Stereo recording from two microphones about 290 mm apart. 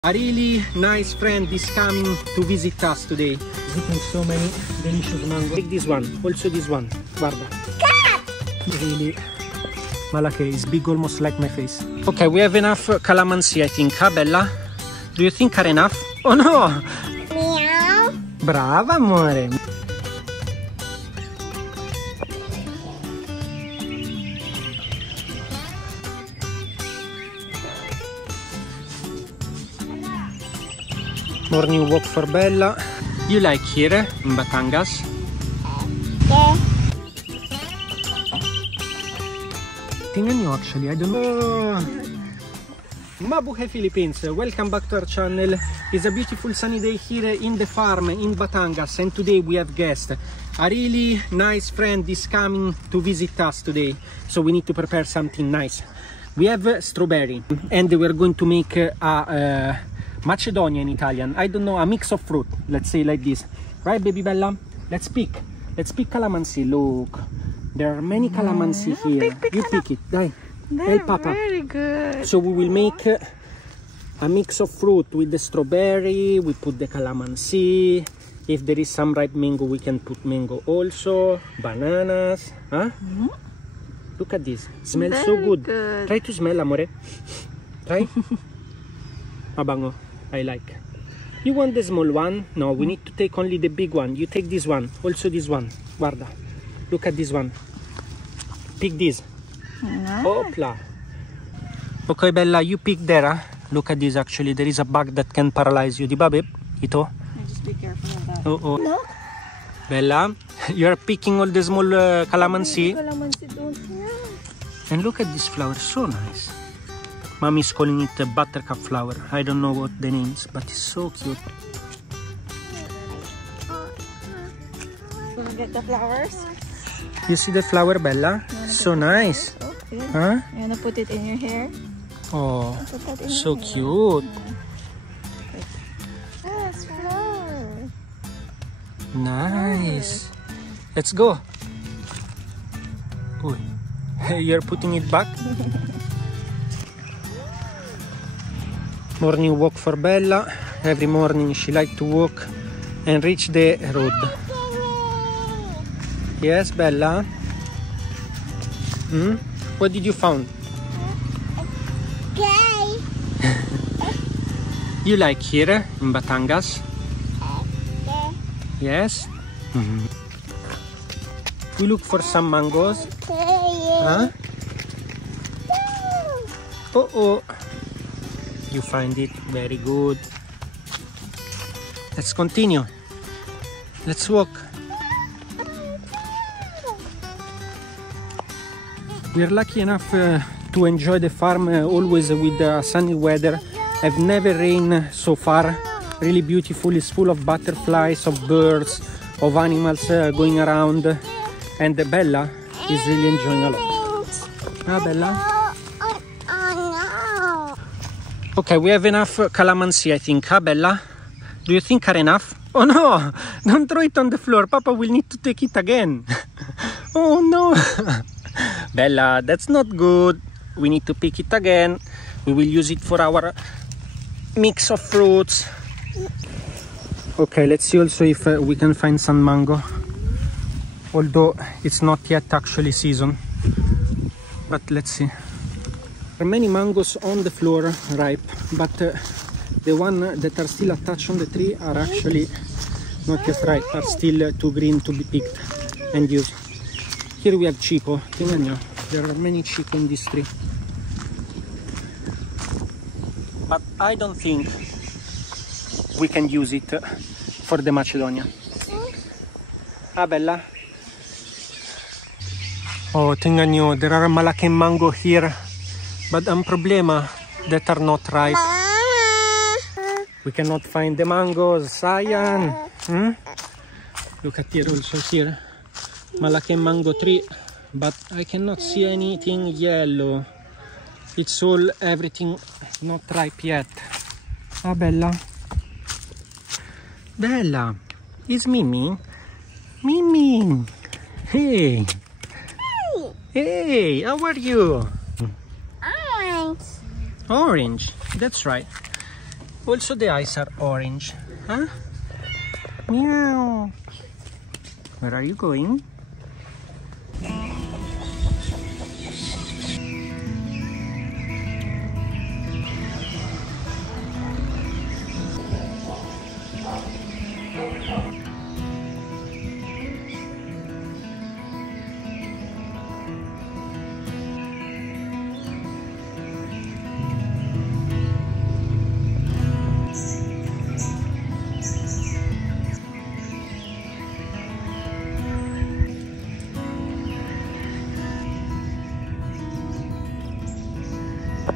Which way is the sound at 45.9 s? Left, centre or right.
Centre.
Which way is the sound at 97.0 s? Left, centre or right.
Centre.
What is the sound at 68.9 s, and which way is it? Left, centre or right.
Speech, centre.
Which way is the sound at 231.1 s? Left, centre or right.
Centre.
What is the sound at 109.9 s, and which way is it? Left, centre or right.
Speech, centre.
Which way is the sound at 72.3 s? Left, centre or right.
Centre.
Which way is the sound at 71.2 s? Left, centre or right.
Centre.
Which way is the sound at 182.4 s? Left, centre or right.
Centre.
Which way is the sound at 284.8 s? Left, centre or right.
Centre.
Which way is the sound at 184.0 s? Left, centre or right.
Centre.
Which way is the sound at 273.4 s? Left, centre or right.
Centre.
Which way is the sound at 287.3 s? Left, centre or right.
Centre.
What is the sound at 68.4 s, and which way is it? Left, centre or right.
Music, centre.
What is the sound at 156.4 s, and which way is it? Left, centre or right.
Speech, centre.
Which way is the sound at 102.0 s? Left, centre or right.
Centre.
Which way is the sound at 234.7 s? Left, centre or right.
Centre.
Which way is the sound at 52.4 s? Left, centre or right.
Centre.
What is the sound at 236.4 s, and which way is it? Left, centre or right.
Speech, centre.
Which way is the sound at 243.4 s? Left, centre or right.
Centre.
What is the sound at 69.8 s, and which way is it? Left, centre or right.
Speech, centre.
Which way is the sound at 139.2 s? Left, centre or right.
Centre.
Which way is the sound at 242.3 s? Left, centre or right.
Centre.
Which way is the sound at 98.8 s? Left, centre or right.
Centre.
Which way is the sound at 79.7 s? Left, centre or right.
Centre.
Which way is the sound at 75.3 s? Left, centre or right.
Centre.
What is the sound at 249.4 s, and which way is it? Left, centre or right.
Speech, left.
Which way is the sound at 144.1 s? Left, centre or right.
Centre.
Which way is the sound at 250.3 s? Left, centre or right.
Right.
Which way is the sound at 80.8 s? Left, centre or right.
Centre.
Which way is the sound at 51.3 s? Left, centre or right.
Right.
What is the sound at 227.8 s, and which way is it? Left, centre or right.
Speech, centre.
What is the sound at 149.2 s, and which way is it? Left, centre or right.
Speech, centre.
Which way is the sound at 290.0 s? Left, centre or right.
Centre.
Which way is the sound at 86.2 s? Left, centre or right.
Centre.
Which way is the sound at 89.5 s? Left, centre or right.
Centre.